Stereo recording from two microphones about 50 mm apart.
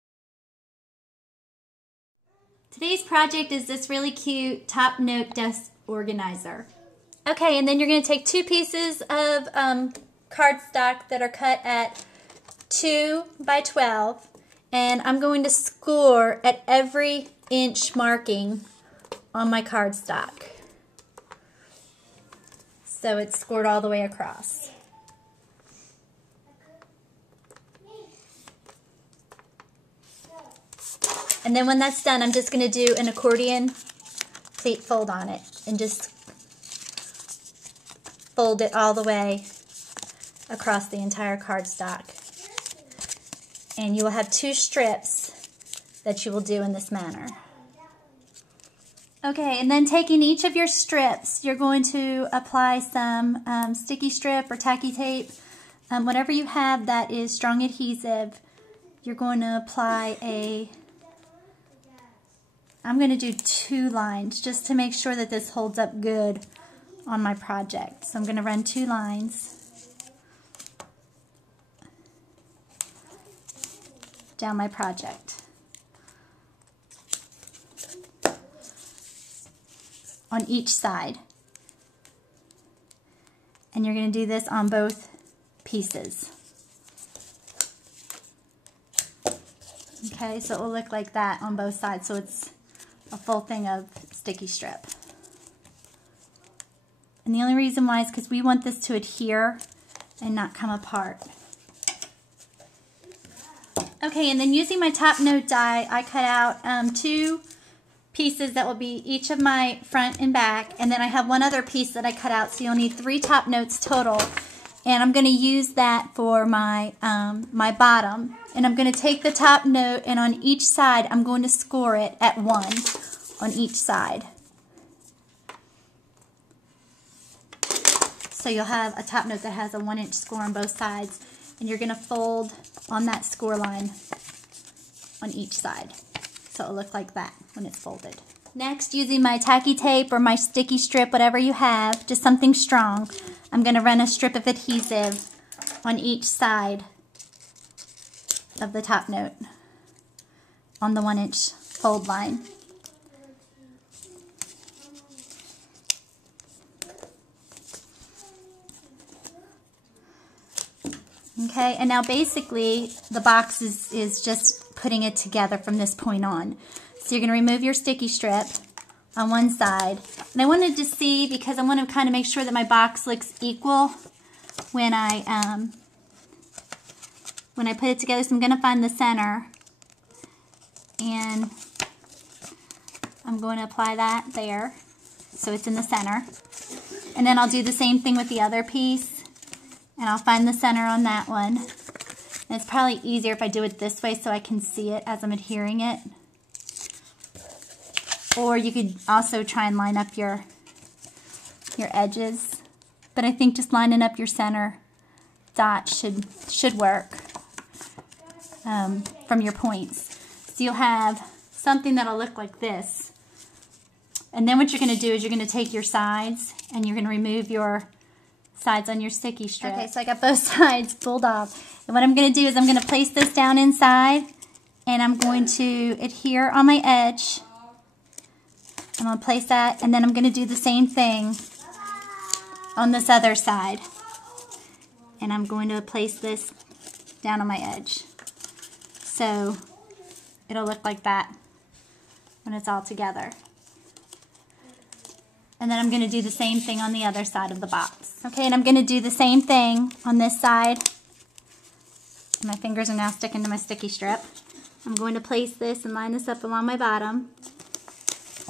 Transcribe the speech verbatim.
Today's project is this really cute top note desk organizer. Okay, and then you're going to take two pieces of um, cardstock that are cut at two by twelve, and I'm going to score at every inch marking on my cardstock. So it's scored all the way across. And then when that's done, I'm just going to do an accordion pleat fold on it and just fold it all the way across the entire cardstock. And you will have two strips that you will do in this manner. Okay, and then taking each of your strips, you're going to apply some um, sticky strip or tacky tape. Um, whatever you have that is strong adhesive, you're going to apply a I'm going to do two lines just to make sure that this holds up good on my project. So I'm going to run two lines down my project. On each side. And you're going to do this on both pieces. Okay, so it will look like that on both sides. So it's a full thing of sticky strip. And the only reason why is because we want this to adhere and not come apart. Okay, and then using my top note die, I cut out um, two pieces that will be each of my front and back, and then I have one other piece that I cut out, so you'll need three top notes total. And I'm going to use that for my um, my bottom. And I'm going to take the top note, and on each side I'm going to score it at one on each side. So you'll have a top note that has a one inch score on both sides, and you're going to fold on that score line on each side. So it'll look like that when it's folded. Next, using my tacky tape or my sticky strip, whatever you have, just something strong, I'm going to run a strip of adhesive on each side of the top note on the one inch fold line. Okay, and now basically the box is, is just putting it together from this point on. So you're going to remove your sticky strip on one side. And I wanted to see, because I want to kind of make sure that my box looks equal when I um, when I put it together. So I'm going to find the center, and I'm going to apply that there so it's in the center. And then I'll do the same thing with the other piece, and I'll find the center on that one. And it's probably easier if I do it this way so I can see it as I'm adhering it. Or you could also try and line up your your edges. But I think just lining up your center dot should should work um, from your points. So you'll have something that'll look like this. And then what you're going to do is you're going to take your sides and you're going to remove your sides on your sticky strip. Okay, so I got both sides pulled off. And what I'm going to do is I'm going to place this down inside, and I'm going to adhere on my edge. I'm going to place that, and then I'm going to do the same thing on this other side. And I'm going to place this down on my edge. So it'll look like that when it's all together. And then I'm going to do the same thing on the other side of the box. Okay, and I'm going to do the same thing on this side. My fingers are now sticking to my sticky strip. I'm going to place this and line this up along my bottom.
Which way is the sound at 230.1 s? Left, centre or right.
Left.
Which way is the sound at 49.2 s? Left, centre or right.
Centre.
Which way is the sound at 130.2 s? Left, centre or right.
Centre.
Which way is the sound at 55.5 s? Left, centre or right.
Centre.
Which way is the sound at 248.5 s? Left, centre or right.
Left.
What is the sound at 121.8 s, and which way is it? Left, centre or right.
A woman's voice, left.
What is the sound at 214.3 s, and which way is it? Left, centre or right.
Speech, centre.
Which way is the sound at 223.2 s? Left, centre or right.
Centre.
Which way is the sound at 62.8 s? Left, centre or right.
Left.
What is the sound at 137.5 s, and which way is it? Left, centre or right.
Speech, centre.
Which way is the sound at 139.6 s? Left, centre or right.
Left.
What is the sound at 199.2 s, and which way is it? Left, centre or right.
Speech, centre.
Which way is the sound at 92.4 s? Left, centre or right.
Centre.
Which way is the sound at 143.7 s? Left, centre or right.
Left.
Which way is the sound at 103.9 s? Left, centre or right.
Centre.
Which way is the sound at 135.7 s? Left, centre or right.
Centre.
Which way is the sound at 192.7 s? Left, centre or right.
Centre.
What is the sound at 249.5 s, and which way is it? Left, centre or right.
Speech, centre.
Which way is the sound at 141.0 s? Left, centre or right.
Left.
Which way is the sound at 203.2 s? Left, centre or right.
Left.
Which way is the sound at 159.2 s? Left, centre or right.
Right.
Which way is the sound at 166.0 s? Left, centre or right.
Left.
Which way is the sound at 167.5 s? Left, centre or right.
Left.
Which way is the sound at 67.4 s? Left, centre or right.
Centre.